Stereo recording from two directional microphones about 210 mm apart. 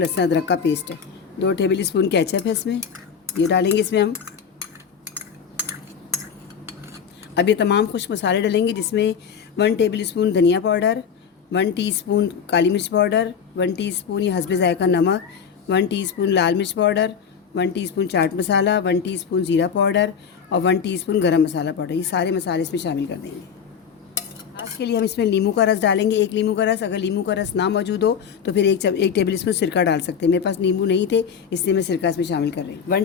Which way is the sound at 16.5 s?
55° left (ahead or behind).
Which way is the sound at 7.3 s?
55° left (ahead or behind).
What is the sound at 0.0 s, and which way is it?
Speech, 55° left (ahead or behind).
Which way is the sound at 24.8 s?
50° left (ahead or behind).